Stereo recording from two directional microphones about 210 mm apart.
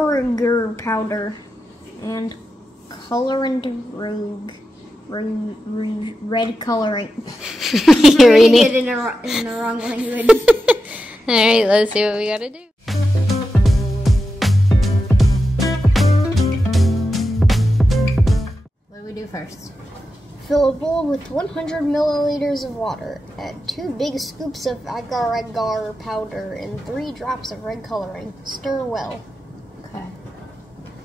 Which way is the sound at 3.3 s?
20° left (ahead or behind).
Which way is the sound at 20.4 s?
Centre (ahead or behind).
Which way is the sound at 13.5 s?
Centre (ahead or behind).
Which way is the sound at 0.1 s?
15° left (ahead or behind).